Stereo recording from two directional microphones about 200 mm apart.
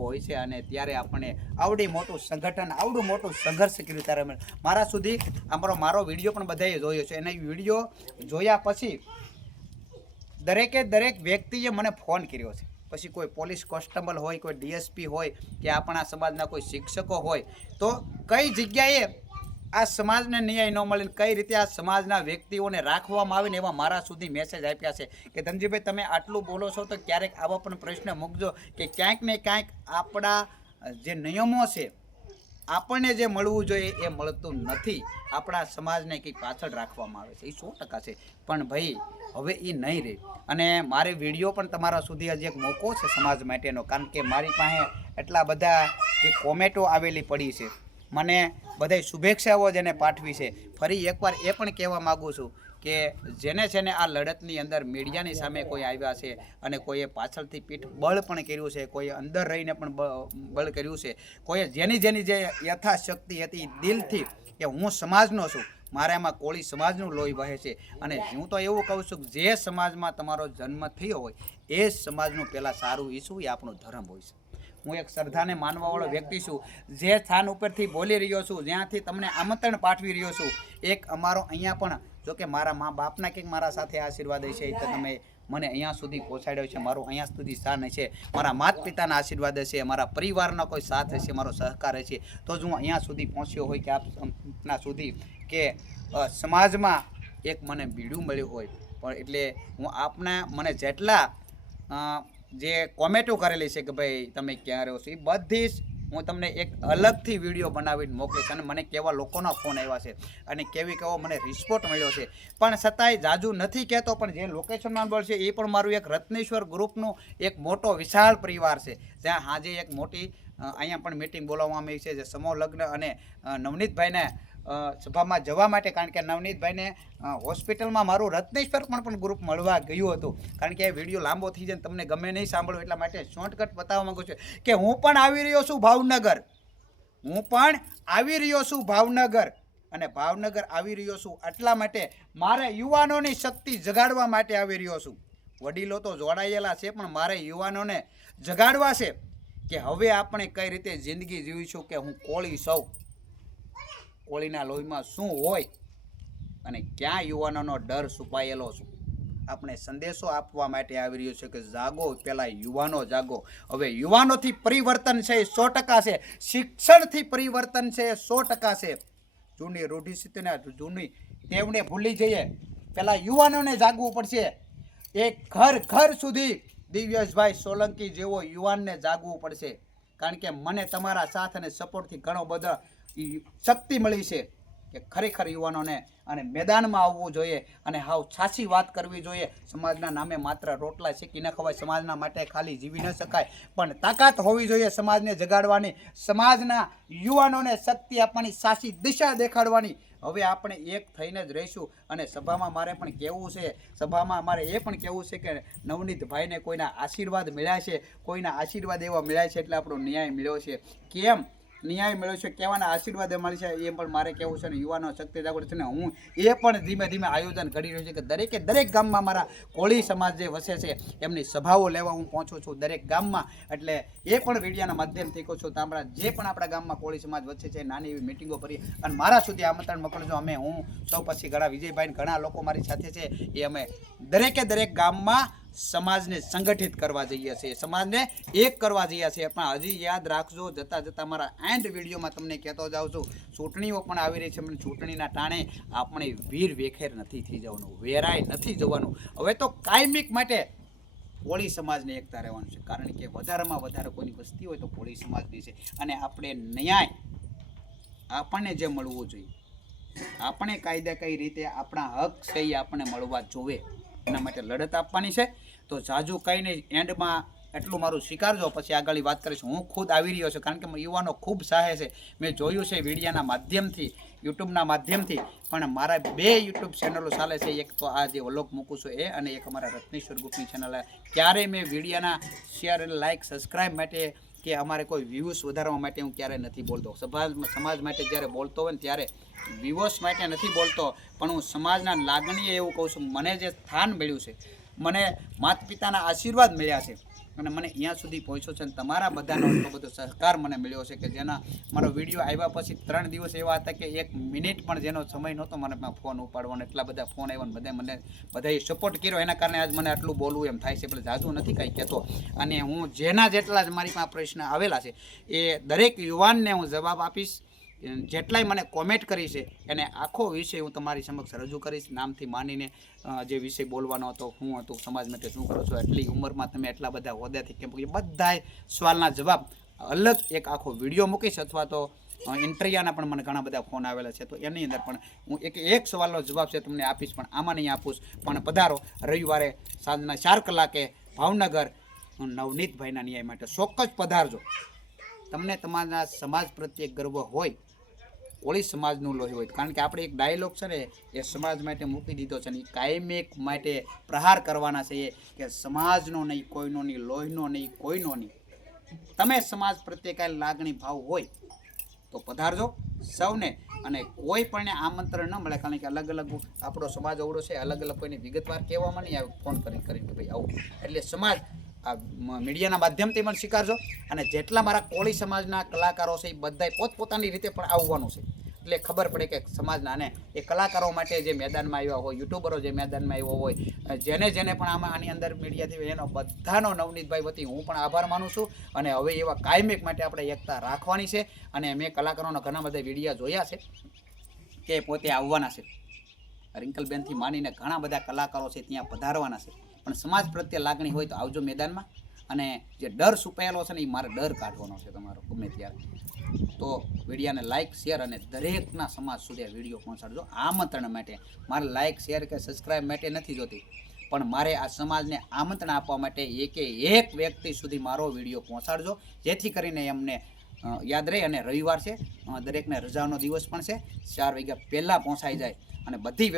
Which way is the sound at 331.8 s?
10° right (ahead or behind).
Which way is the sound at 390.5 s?
25° right (ahead or behind).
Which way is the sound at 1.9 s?
20° right (ahead or behind).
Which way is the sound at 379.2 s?
5° right (ahead or behind).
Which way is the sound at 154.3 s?
5° right (ahead or behind).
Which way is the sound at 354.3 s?
5° right (ahead or behind).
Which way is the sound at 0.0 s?
5° right (ahead or behind).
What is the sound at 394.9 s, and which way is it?
Speech, 5° right (ahead or behind).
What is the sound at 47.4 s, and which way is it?
A man's voice, 5° right (ahead or behind).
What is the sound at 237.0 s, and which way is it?
Speech, 5° right (ahead or behind).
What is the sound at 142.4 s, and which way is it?
Speech, 5° right (ahead or behind).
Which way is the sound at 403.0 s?
5° right (ahead or behind).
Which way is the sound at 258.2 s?
5° right (ahead or behind).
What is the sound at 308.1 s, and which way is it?
Speech, 5° right (ahead or behind).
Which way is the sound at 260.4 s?
5° right (ahead or behind).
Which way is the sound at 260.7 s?
5° right (ahead or behind).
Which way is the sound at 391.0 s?
5° right (ahead or behind).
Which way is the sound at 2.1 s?
10° right (ahead or behind).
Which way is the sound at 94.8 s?
5° right (ahead or behind).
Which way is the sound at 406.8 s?
5° right (ahead or behind).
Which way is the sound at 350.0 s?
5° right (ahead or behind).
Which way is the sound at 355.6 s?
5° right (ahead or behind).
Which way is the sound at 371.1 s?
Centre (ahead or behind).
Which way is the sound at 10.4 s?
5° right (ahead or behind).